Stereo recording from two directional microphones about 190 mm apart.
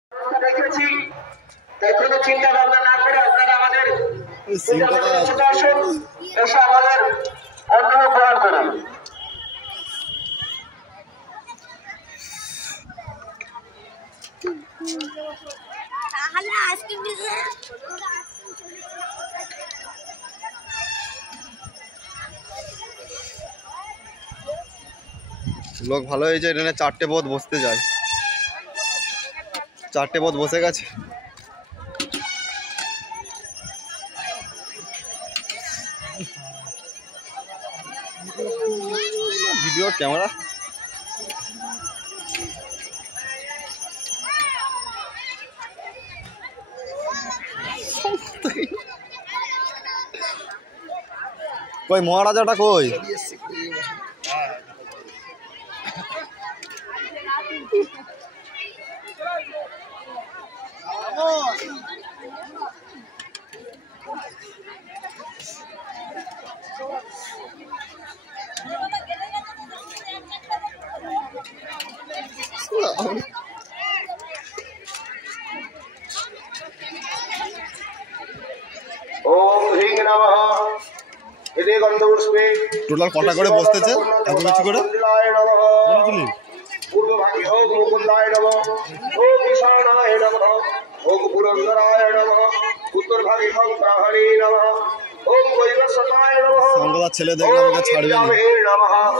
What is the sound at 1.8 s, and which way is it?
Speech, 45° right (ahead or behind).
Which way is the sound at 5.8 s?
15° right (ahead or behind).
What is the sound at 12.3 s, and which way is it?
Owl, 5° right (ahead or behind).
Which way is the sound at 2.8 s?
65° right (ahead or behind).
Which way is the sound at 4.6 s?
60° right (ahead or behind).